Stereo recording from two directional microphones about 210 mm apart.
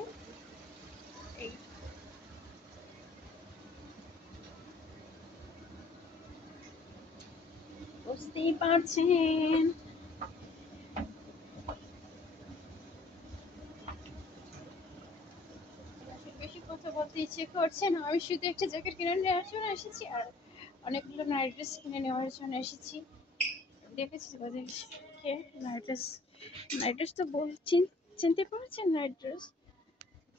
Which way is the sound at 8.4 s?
30° left (ahead or behind).